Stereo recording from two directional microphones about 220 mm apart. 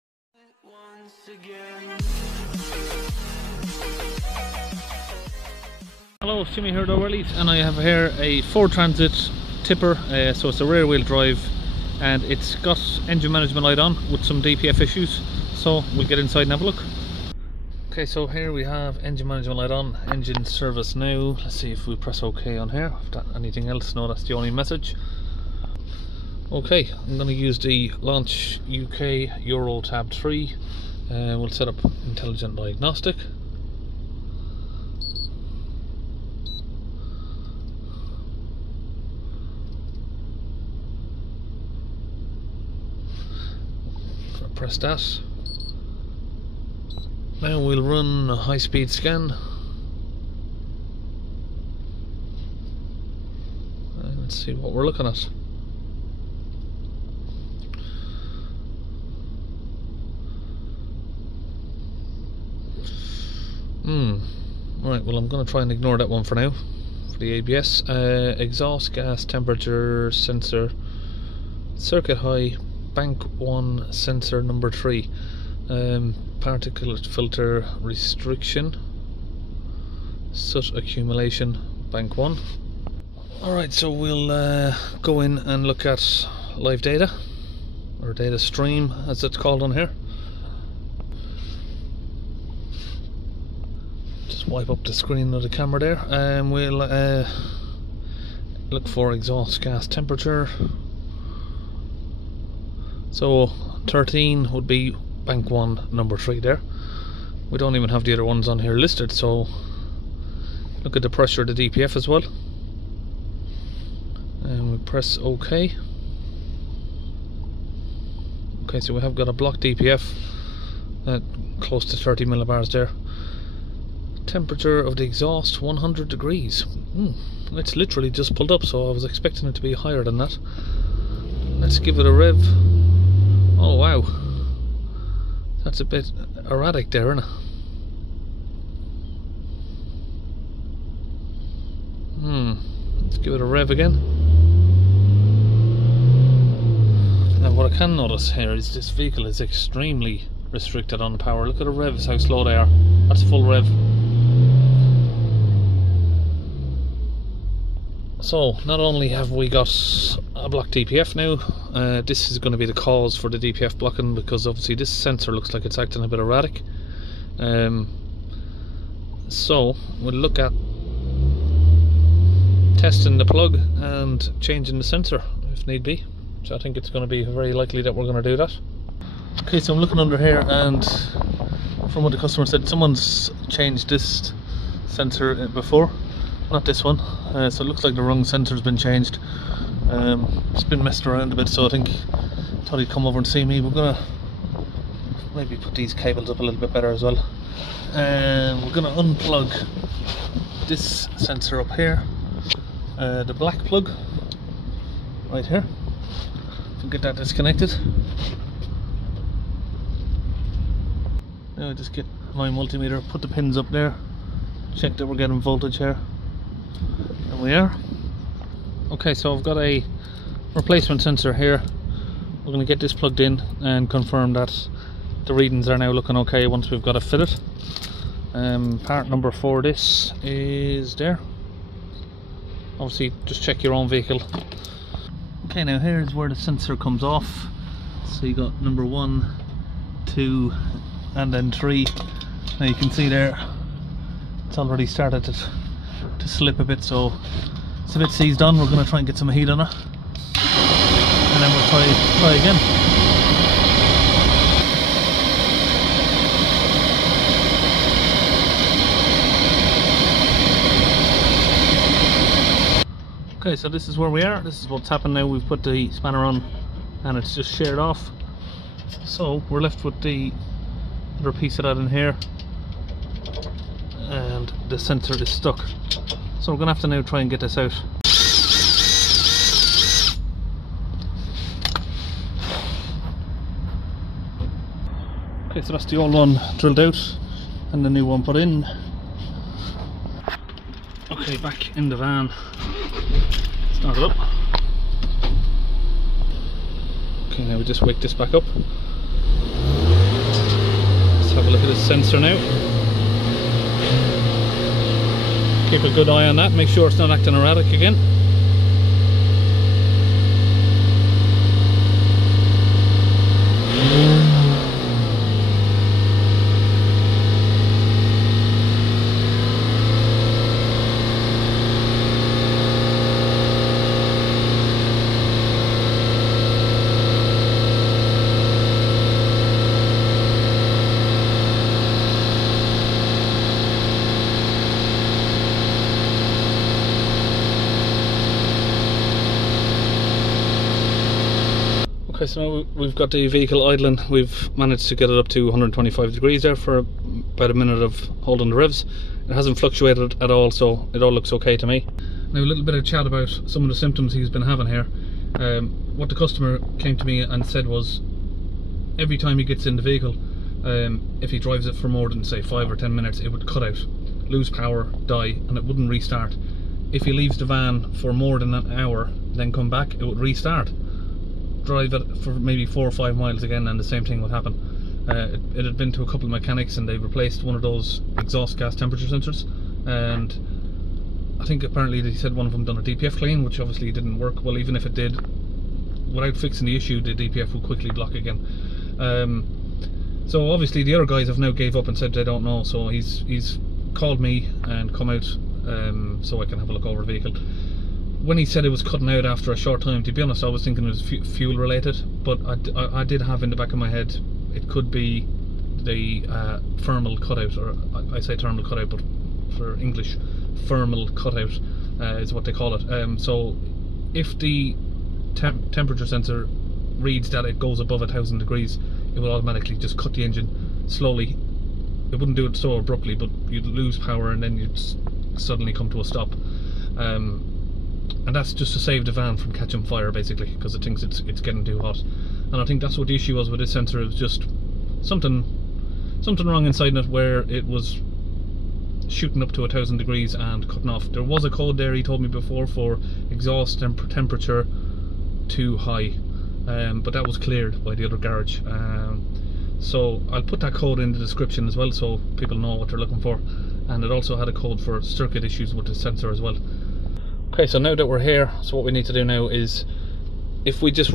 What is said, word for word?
Hello, it's Jimmy here at O'Reilly's, and I have here a Ford Transit tipper, uh, so it's a rear wheel drive and it's got engine management light on with some D P F issues, so we'll get inside and have a look. Okay, so here we have engine management light on, engine service now. Let's see if we press OK on here. If that, anything else, no, that's the only message. Okay, I'm going to use the Launch U K Euro tab three. Uh, we'll set up intelligent diagnostic. Press that. Now we'll run a high speed scan. And let's see what we're looking at. Hmm. Right, well I'm going to try and ignore that one for now, for the A B S. Uh, exhaust gas temperature sensor, circuit high, bank one sensor number three, um, particulate filter restriction, soot accumulation, bank one. Alright, so we'll uh, go in and look at live data, or data stream as it's called on here. Just wipe up the screen of the camera there, and we'll uh, look for exhaust gas temperature. So thirteen would be bank one number three there. We don't even have the other ones on here listed, so look at the pressure of the D P F as well. And we press OK. Okay, so we have got a block D P F at close to thirty millibars there. Temperature of the exhaust one hundred degrees. Mm, it's literally just pulled up, so I was expecting it to be higher than that. Let's give it a rev. Oh wow, that's a bit erratic there, isn't it? Hmm, let's give it a rev again. Now what I can notice here is this vehicle is extremely restricted on power. Look at the revs, how slow they are. That's full rev. So not only have we got a block D P F now, uh, this is going to be the cause for the D P F blocking, because obviously this sensor looks like it's acting a bit erratic. Um, so we'll look at testing the plug and changing the sensor if need be. So I think it's going to be very likely that we're going to do that. Okay, so I'm looking under here, and from what the customer said, someone's changed this sensor before. Not this one, uh, so it looks like the wrong sensor has been changed. Um, it's been messed around a bit, so I think I thought he'd come over and see me. We're gonna maybe put these cables up a little bit better as well. And we're gonna unplug this sensor up here, uh, the black plug right here, to get that disconnected. Now I just get my multimeter, put the pins up there, check that we're getting voltage here. And we are. Okay, so I've got a replacement sensor here. We're going to get this plugged in and confirm that the readings are now looking okay once we've got it fitted. Um, part number for this is there. obviously just check your own vehicle. Okay, now here's where the sensor comes off. So you got number one, two and then three. Now you can see there it's already started to, to slip a bit, so it's a bit seized on. We're going to try and get some heat on it and then we'll try, try again. Okay, so this is where we are. This is what's happened now. We've put the spanner on and it's just sheared off. So we're left with the other piece of that in here and the sensor is stuck. So we're going to have to now try and get this out. Okay, so that's the old one drilled out and the new one put in. Okay, back in the van. Start it up. Okay, now we just wake this back up. Let's have a look at this sensor now. Keep a good eye on that, make sure it's not acting erratic again. Okay, so now we've got the vehicle idling. We've managed to get it up to one hundred twenty-five degrees there for about a minute of holding the revs. It hasn't fluctuated at all, so it all looks okay to me. Now a little bit of chat about some of the symptoms he's been having here. Um, what the customer came to me and said was every time he gets in the vehicle, um, if he drives it for more than say five or ten minutes, it would cut out, lose power, die, and it wouldn't restart. If he leaves the van for more than an hour, then come back, it would restart. Drive it for maybe four or five miles again and the same thing would happen. Uh, it, it had been to a couple of mechanics and they replaced one of those exhaust gas temperature sensors, and I think apparently they said one of them done a D P F clean, which obviously didn't work. Well, even if it did, without fixing the issue, the D P F will quickly block again. Um, so obviously the other guys have now gave up and said they don't know, so he's he's called me and come out um, so I can have a look over the vehicle. When he said it was cutting out after a short time, to be honest, I was thinking it was fuel related, but I, I, I did have in the back of my head it could be the uh, thermal cutout, or I, I say thermal cutout, but for English, thermal cutout uh, is what they call it. Um, so if the temp temperature sensor reads that it goes above a thousand degrees, it will automatically just cut the engine slowly. It wouldn't do it so abruptly, but you'd lose power and then you'd suddenly come to a stop. Um, and that's just to save the van from catching fire, basically, because it thinks it's it's getting too hot. And I think that's what the issue was with this sensor. It was just something something wrong inside it, where it was shooting up to a thousand degrees and cutting off. There was a code there, he told me before, for exhaust temp temperature too high, um, but that was cleared by the other garage. Um, so I'll put that code in the description as well, so people know what they're looking for. And it also had a code for circuit issues with the sensor as well. Okay, so now that we're here, so what we need to do now is, if we just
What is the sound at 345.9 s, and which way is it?
Speech, 35° left (ahead or behind).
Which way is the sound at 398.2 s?
5° left (ahead or behind).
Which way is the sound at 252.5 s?
45° right (ahead or behind).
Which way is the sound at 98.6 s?
50° left (ahead or behind).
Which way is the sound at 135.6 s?
50° left (ahead or behind).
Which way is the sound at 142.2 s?
55° left (ahead or behind).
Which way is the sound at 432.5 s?
10° left (ahead or behind).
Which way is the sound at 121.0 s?
50° left (ahead or behind).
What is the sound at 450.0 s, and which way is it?
Speech, 5° left (ahead or behind).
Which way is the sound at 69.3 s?
45° left (ahead or behind).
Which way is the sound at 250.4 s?
45° right (ahead or behind).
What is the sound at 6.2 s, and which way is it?
Speech, 10° left (ahead or behind).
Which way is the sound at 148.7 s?
20° left (ahead or behind).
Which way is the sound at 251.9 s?
45° right (ahead or behind).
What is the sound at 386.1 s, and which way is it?
Speech, 5° left (ahead or behind).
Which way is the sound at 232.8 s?
15° left (ahead or behind).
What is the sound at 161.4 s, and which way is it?
Speech, 40° left (ahead or behind).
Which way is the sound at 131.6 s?
45° left (ahead or behind).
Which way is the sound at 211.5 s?
10° left (ahead or behind).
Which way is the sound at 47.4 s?
45° left (ahead or behind).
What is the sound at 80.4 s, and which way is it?
Speech, 45° left (ahead or behind).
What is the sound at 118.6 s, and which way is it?
Speech, 50° left (ahead or behind).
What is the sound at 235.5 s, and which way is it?
Speech, 10° right (ahead or behind).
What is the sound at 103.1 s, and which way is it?
Speech, 50° left (ahead or behind).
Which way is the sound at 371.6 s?
5° left (ahead or behind).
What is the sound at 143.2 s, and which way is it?
Speech, 45° left (ahead or behind).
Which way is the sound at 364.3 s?
10° left (ahead or behind).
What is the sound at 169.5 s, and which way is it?
Speech, 45° left (ahead or behind).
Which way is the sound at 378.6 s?
5° left (ahead or behind).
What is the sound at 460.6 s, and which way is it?
Speech, 30° left (ahead or behind).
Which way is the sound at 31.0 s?
30° left (ahead or behind).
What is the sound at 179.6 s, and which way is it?
Speech, 20° left (ahead or behind).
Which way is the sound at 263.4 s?
10° left (ahead or behind).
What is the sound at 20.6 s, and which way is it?
Speech, 30° left (ahead or behind).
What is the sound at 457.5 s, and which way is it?
Speech, 20° left (ahead or behind).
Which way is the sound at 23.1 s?
10° left (ahead or behind).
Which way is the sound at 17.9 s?
10° left (ahead or behind).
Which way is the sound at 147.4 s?
40° left (ahead or behind).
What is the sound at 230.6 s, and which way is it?
Speech, 15° left (ahead or behind).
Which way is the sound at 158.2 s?
25° left (ahead or behind).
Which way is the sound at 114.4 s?
45° left (ahead or behind).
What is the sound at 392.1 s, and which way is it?
Speech, 5° left (ahead or behind).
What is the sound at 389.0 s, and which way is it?
Speech, 5° left (ahead or behind).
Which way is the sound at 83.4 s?
40° left (ahead or behind).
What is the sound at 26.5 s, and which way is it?
Speech, 40° left (ahead or behind).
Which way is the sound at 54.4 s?
50° left (ahead or behind).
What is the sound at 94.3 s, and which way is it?
Speech, 35° left (ahead or behind).